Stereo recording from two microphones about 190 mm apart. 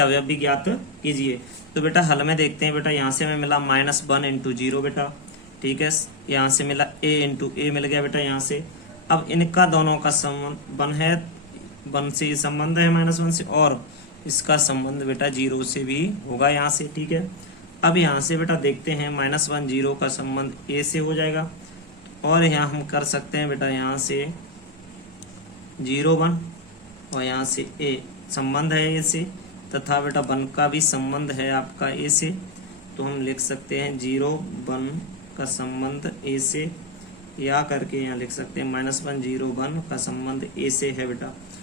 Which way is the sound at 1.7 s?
60° left (ahead or behind).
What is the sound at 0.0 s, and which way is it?
Speech, 65° left (ahead or behind).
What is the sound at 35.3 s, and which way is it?
Speech, 60° left (ahead or behind).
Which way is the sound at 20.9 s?
70° left (ahead or behind).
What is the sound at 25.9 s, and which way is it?
Speech, 65° left (ahead or behind).